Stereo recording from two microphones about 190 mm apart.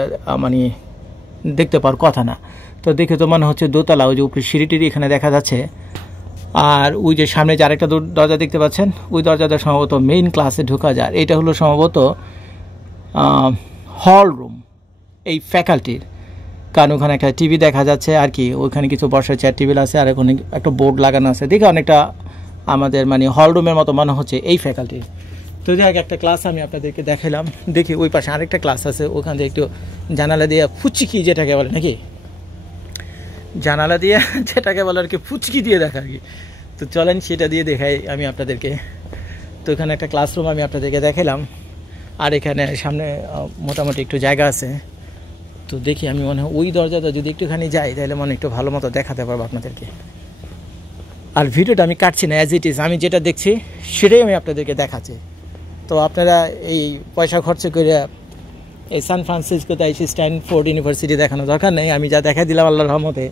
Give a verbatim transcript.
মানে দেখতে পাওয়ার কথা না। তো দেখে তো মনে হচ্ছে দোতলা, ওই যে উপরে সিঁড়িটির এখানে দেখা যাচ্ছে। আর ওই যে সামনে যে আরেকটা দরজা দেখতে পাচ্ছেন, ওই দরজাটা সম্ভবত মেইন ক্লাসে ঢোকা যায়। এটা হলো সম্ভবত হল রুম এই ফ্যাকাল্টির, কারণ ওখানে একটা টিভি দেখা যাচ্ছে আর কি, ওইখানে কিছু বসার চেয়ার টেবিল আছে, আর ওখানে একটা বোর্ড লাগানো আছে, দেখে অনেকটা আমাদের মানে হল রুমের মতো মনে হচ্ছে এই ফ্যাকাল্টির। তো যাই একটা ক্লাস আমি আপনাদেরকে দেখালাম। দেখি ওই পাশে আরেকটা ক্লাস আছে, ওখান থেকে একটু জানালা দিয়ে ফুচকি যেটাকে বলে নাকি, জানালা দিয়ে যেটাকে বলে আর কি, ফুচকি দিয়ে দেখা আর কি। তো চলেন সেটা দিয়ে দেখাই আমি আপনাদেরকে। তো এখানে একটা ক্লাসরুম আমি আপনাদেরকে দেখালাম, আর এখানে সামনে মোটামুটি একটু জায়গা আছে। তো দেখি আমি মনে হয় ওই দরজাটা যদি একটুখানি যাই তাহলে মনে একটু ভালো মতো দেখাতে পারবো আপনাদেরকে। আর ভিডিওটা আমি কাটছি না, অ্যাজ ইট ইজ আমি যেটা দেখছি সেটাই আমি আপনাদেরকে দেখাচ্ছি। তো আপনারা এই পয়সা খরচ করে এই সান ফ্রান্সিসকোতে এসে স্ট্যানফোর্ড ইউনিভার্সিটি দেখানো দরকার নেই, আমি যা দেখা দিলাম আল্লাহর রহমতে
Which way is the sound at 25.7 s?
40° left (ahead or behind).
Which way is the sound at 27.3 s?
15° left (ahead or behind).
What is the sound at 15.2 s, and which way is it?
Speech, centre (ahead or behind).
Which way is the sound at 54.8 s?
20° left (ahead or behind).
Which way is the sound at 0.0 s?
Centre (ahead or behind).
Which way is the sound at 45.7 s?
25° left (ahead or behind).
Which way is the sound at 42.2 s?
Centre (ahead or behind).